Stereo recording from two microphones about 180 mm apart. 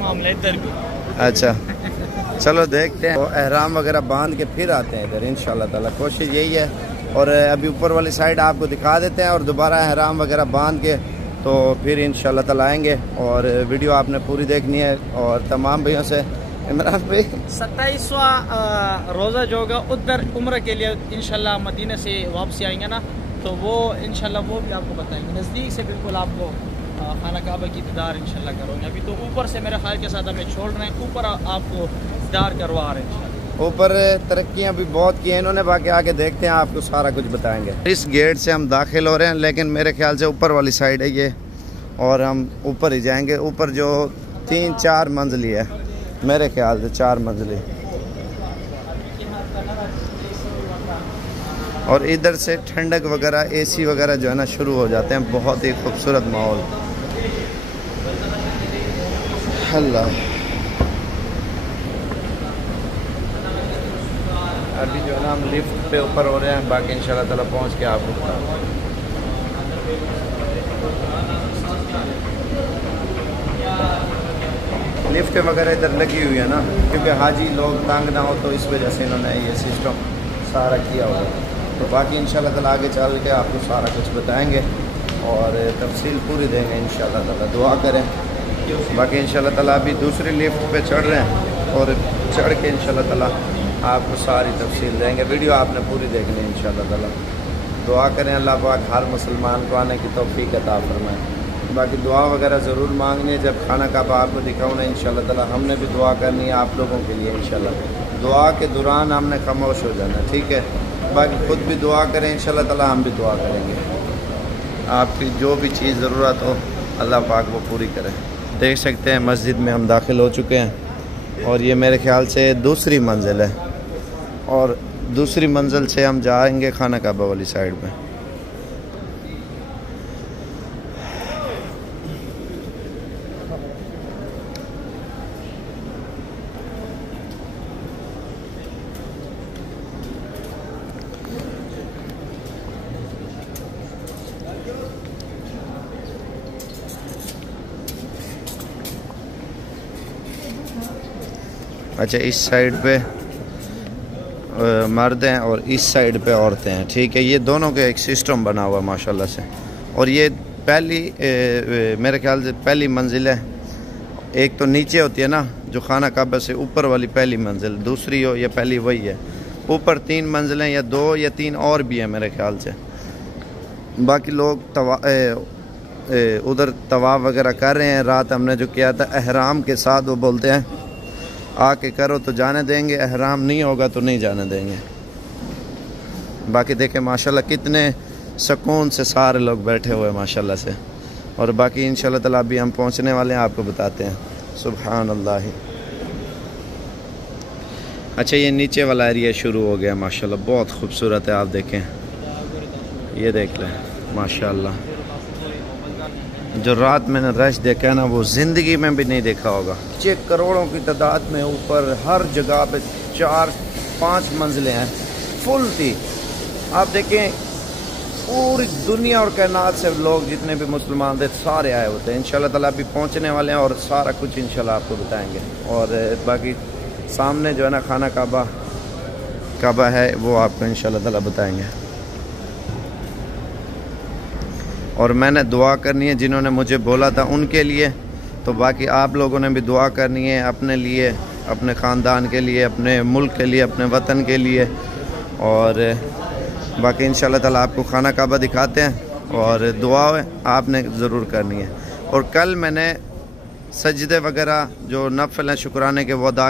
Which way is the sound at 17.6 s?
15° left (ahead or behind).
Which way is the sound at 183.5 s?
35° right (ahead or behind).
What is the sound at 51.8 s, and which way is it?
Speech, 10° right (ahead or behind).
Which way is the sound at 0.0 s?
55° right (ahead or behind).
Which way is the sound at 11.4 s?
10° right (ahead or behind).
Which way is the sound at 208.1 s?
20° right (ahead or behind).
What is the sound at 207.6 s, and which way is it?
Speech, 35° right (ahead or behind).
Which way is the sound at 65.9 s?
15° right (ahead or behind).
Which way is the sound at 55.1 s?
15° right (ahead or behind).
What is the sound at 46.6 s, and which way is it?
Speech, 15° right (ahead or behind).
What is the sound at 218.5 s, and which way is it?
Speech, 15° right (ahead or behind).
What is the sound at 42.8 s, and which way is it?
Speech, 20° right (ahead or behind).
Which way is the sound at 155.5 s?
35° right (ahead or behind).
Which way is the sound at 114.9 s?
20° right (ahead or behind).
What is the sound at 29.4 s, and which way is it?
Speech, 5° right (ahead or behind).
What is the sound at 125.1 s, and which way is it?
Speech, centre (ahead or behind).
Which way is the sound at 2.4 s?
10° right (ahead or behind).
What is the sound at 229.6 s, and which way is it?
Speech, 5° right (ahead or behind).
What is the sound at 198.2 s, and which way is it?
Speech, centre (ahead or behind).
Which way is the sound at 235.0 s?
5° right (ahead or behind).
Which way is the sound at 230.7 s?
25° right (ahead or behind).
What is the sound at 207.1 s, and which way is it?
Speech, 10° right (ahead or behind).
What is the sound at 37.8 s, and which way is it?
Speech, 5° left (ahead or behind).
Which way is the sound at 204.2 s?
10° left (ahead or behind).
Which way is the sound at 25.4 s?
20° right (ahead or behind).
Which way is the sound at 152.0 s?
Centre (ahead or behind).